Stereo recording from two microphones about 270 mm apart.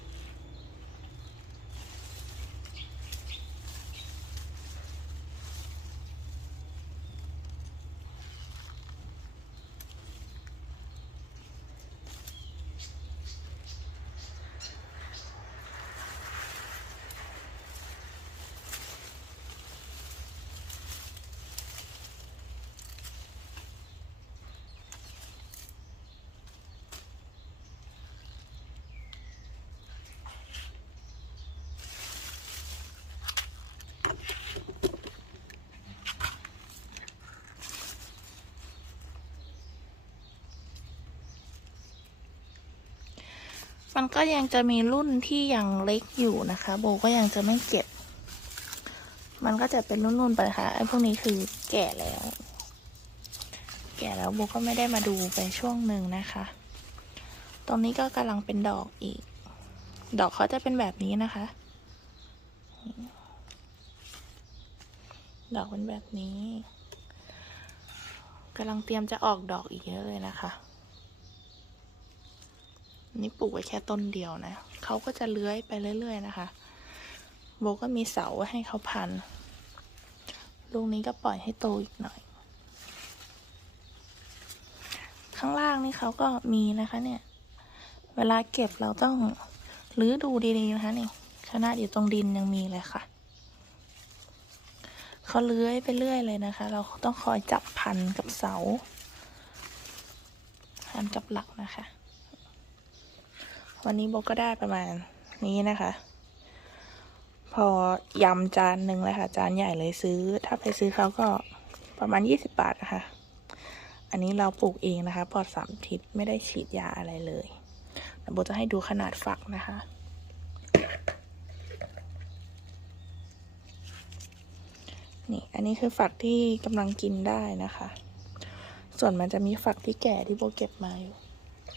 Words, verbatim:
มันก็ยังจะมีรุ่นที่ยังเล็กอยู่นะคะโบก็ยังจะไม่เก็บมันก็จะเป็นรุ่นๆไปค่ะไอ้พวกนี้คือแก่แล้วแก่แล้วโบก็ไม่ได้มาดูไปช่วงหนึ่งนะคะตรงนี้ก็กำลังเป็นดอกอีกดอกเขาจะเป็นแบบนี้นะคะดอกเป็นแบบนี้กำลังเตรียมจะออกดอกอีกเยอะเลยนะคะนี่ปลูกไว้แค่ต้นเดียวนะเขาก็จะเลื้อยไปเรื่อยๆนะคะโบก็มีเสาไว้ให้เขาพันลูกนี้ก็ปล่อยให้โตอีกหน่อยข้างล่างนี่เขาก็มีนะคะเนี่ยเวลาเก็บเราต้องรื้อดูดีๆนะคะนี่ขนาดอยู่ตรงดินยังมีเลยค่ะเขาเลื้อยไปเรื่อยเลยนะคะเราต้องคอยจับพันกับเสาพันกับหลักนะคะวันนี้โบก็ได้ประมาณนี้นะคะพอยำจานหนึ่งเลยค่ะจานใหญ่เลยซื้อถ้าไปซื้อเขาก็ประมาณยี่สิบบาทนะคะอันนี้เราปลูกเองนะคะปลอดสารพิษไม่ได้ฉีดยาอะไรเลยโบจะให้ดูขนาดฝักนะคะนี่อันนี้คือฝักที่กำลังกินได้นะคะส่วนมันจะมีฝักที่แก่ที่โบเก็บมาอยู่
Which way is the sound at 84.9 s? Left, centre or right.
Centre.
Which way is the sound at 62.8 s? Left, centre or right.
Centre.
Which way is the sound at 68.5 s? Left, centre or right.
Centre.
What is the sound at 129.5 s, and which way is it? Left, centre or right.
A woman's voice, right.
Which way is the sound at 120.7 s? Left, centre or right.
Right.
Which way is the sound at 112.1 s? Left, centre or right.
Centre.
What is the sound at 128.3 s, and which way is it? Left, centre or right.
Whispering, centre.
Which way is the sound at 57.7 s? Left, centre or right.
Centre.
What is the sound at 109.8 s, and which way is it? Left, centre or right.
Speech, centre.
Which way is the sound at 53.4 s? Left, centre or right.
Centre.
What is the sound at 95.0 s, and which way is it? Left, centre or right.
Speech, centre.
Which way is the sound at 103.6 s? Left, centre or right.
Centre.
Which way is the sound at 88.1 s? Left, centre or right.
Centre.